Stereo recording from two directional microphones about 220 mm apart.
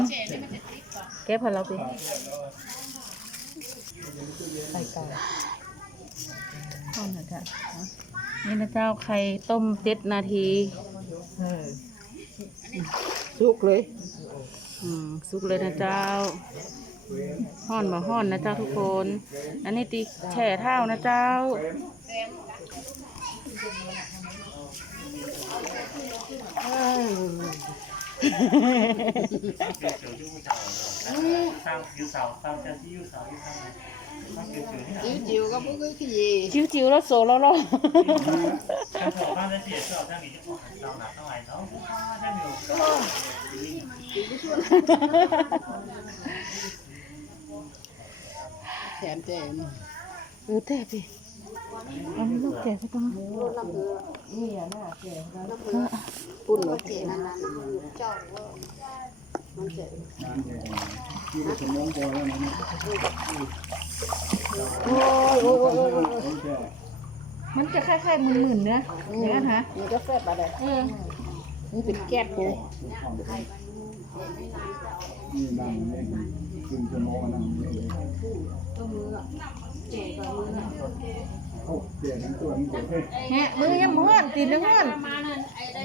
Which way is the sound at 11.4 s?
45° left (ahead or behind).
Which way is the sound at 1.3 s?
5° right (ahead or behind).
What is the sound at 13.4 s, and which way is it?
Speech, 55° right (ahead or behind).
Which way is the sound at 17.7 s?
5° right (ahead or behind).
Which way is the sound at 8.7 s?
Centre (ahead or behind).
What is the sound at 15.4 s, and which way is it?
Speech, 5° right (ahead or behind).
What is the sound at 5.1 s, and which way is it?
Crow, 50° right (ahead or behind).